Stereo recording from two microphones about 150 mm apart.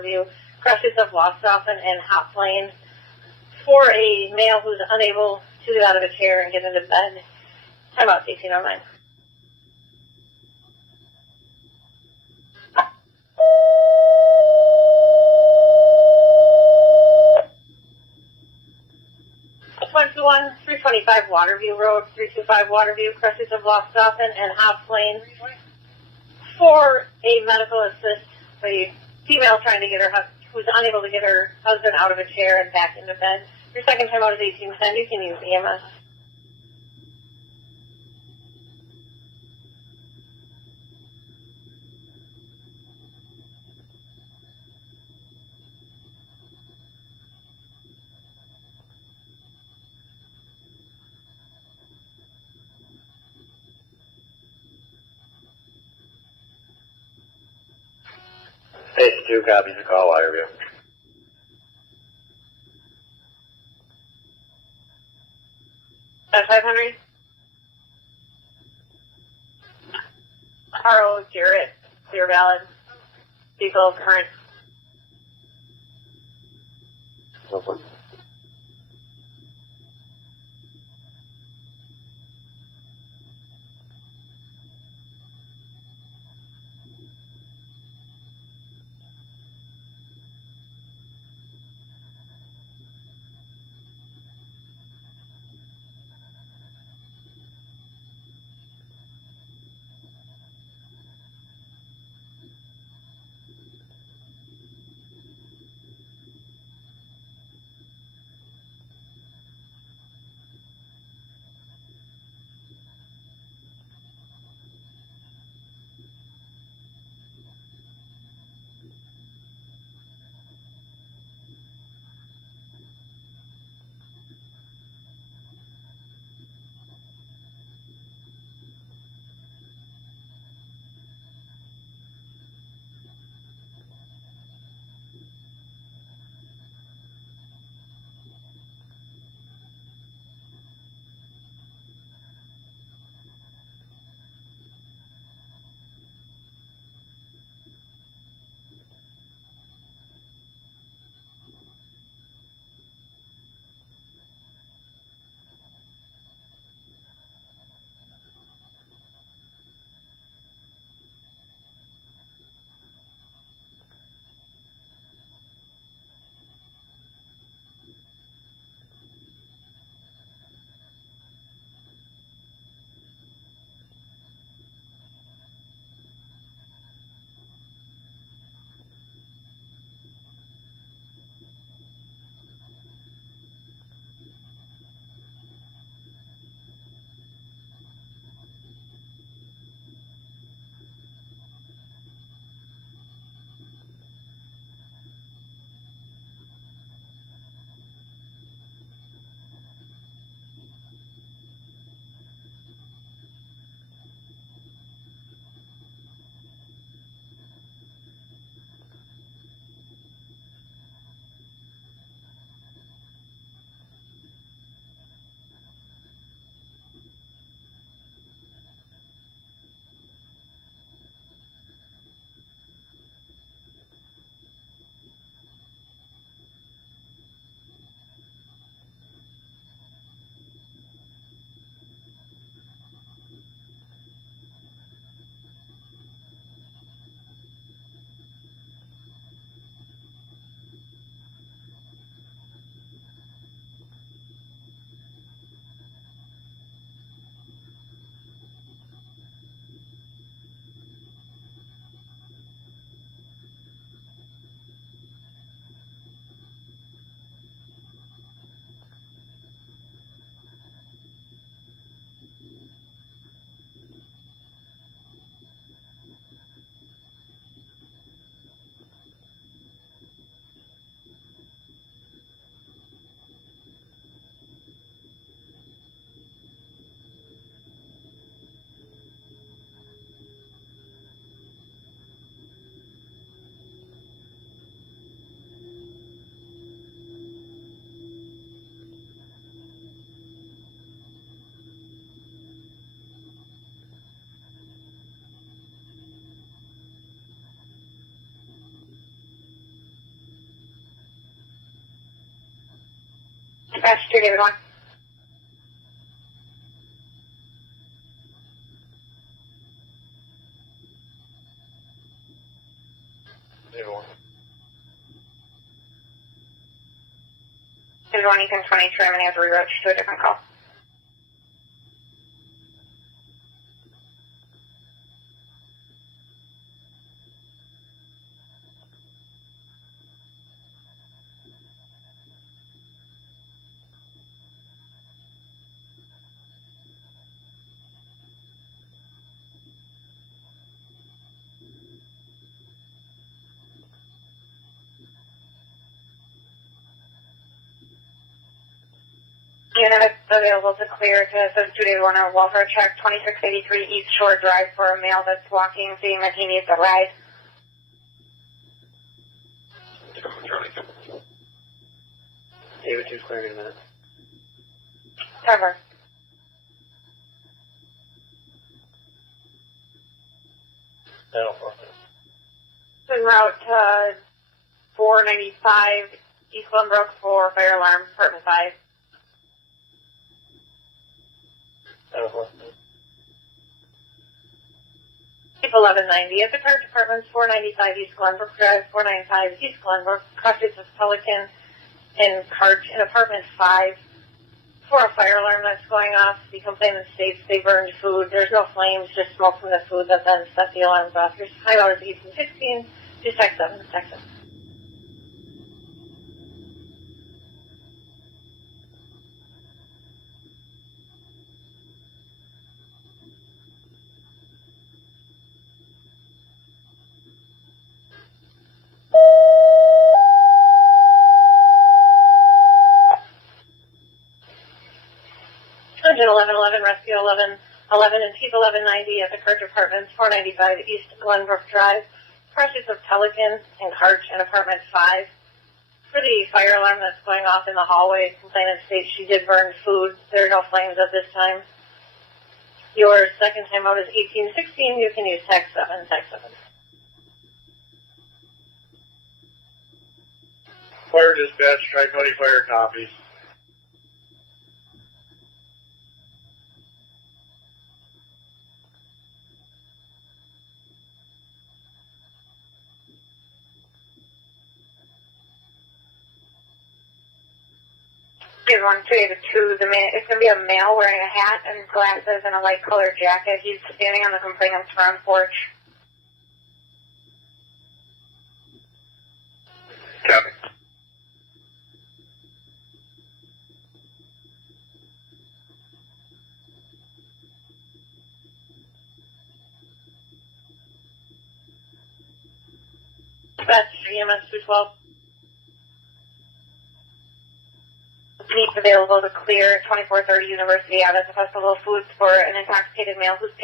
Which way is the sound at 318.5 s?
50° left (ahead or behind).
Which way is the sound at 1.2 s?
50° left (ahead or behind).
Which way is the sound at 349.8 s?
50° left (ahead or behind).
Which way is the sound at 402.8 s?
55° left (ahead or behind).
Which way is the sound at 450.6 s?
50° left (ahead or behind).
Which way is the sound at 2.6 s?
50° left (ahead or behind).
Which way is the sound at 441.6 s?
50° left (ahead or behind).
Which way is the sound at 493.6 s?
50° left (ahead or behind).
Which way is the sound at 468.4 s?
55° left (ahead or behind).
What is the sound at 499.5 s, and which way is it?
Speech, 50° left (ahead or behind).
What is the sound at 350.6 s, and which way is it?
A man's voice, 50° left (ahead or behind).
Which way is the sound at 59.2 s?
50° left (ahead or behind).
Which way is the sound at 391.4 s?
50° left (ahead or behind).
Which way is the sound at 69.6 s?
55° left (ahead or behind).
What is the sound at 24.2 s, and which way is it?
A woman's voice, 50° left (ahead or behind).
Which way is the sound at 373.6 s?
50° left (ahead or behind).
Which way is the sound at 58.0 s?
50° left (ahead or behind).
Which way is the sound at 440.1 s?
50° left (ahead or behind).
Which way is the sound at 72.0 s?
45° left (ahead or behind).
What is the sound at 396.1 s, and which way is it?
A woman's voice, 50° left (ahead or behind).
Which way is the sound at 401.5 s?
50° left (ahead or behind).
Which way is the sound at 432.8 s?
50° left (ahead or behind).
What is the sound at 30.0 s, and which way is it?
Speech, 50° left (ahead or behind).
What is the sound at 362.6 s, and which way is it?
Speech, 55° left (ahead or behind).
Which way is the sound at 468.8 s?
50° left (ahead or behind).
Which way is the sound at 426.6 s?
50° left (ahead or behind).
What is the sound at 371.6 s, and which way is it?
Alarm clock, 55° left (ahead or behind).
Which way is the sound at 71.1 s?
50° left (ahead or behind).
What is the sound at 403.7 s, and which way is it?
Speech, 55° left (ahead or behind).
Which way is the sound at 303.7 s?
50° left (ahead or behind).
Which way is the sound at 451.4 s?
50° left (ahead or behind).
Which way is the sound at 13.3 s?
50° left (ahead or behind).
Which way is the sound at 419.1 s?
50° left (ahead or behind).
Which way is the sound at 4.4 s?
50° left (ahead or behind).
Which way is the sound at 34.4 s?
25° left (ahead or behind).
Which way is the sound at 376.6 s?
50° left (ahead or behind).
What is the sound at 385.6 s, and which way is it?
A woman's voice, 50° left (ahead or behind).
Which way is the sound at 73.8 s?
50° left (ahead or behind).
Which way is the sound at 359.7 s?
50° left (ahead or behind).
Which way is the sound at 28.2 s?
55° left (ahead or behind).